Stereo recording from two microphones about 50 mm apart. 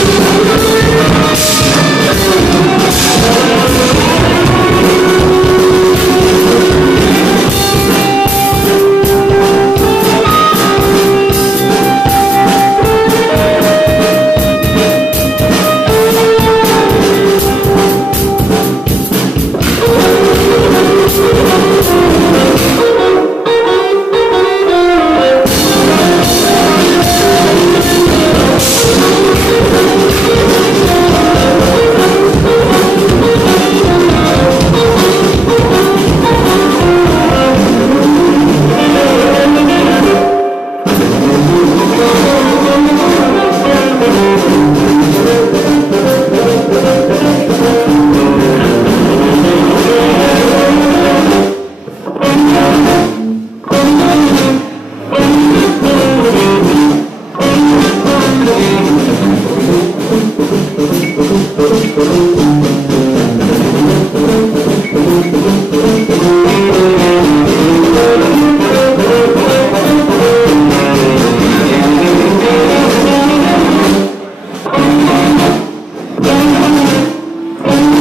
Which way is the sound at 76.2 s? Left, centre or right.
Centre.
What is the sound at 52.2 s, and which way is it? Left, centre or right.
Music, centre.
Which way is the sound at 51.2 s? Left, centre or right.
Centre.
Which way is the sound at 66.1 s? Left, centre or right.
Centre.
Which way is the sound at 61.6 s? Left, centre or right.
Centre.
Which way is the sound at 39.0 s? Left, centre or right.
Centre.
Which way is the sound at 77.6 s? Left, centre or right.
Centre.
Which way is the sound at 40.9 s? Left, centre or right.
Centre.